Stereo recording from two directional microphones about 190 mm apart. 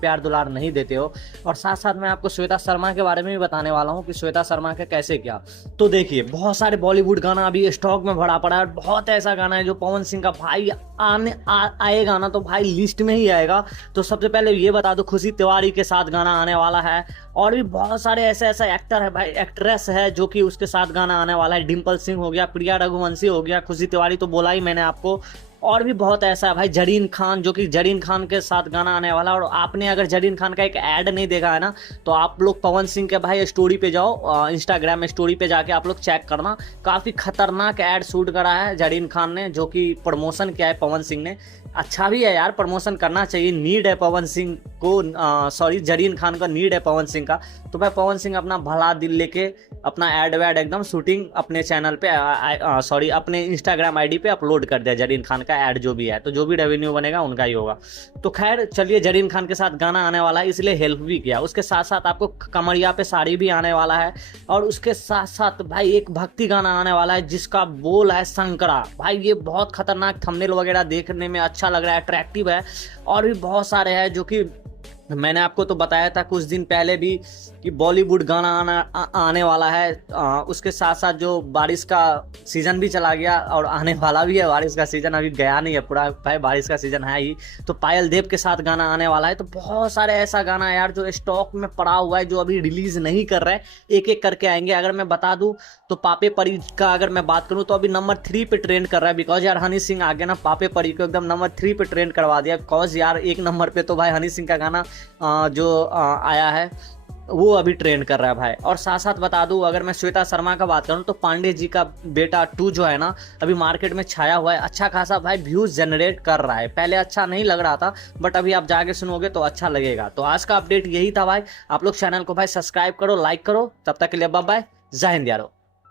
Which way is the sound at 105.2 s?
25° right (ahead or behind).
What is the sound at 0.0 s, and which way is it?
Speech, 25° right (ahead or behind).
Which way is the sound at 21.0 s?
35° right (ahead or behind).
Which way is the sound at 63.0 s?
25° right (ahead or behind).